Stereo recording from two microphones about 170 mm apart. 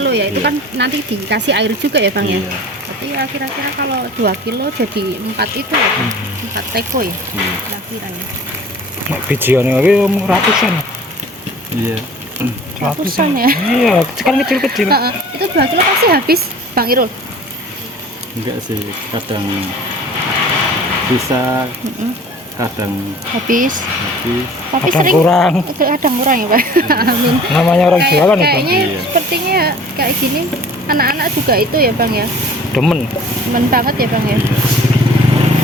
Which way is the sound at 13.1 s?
60° right (ahead or behind).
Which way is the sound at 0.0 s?
80° right.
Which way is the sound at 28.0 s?
70° right (ahead or behind).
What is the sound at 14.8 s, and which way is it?
Speech, 65° right (ahead or behind).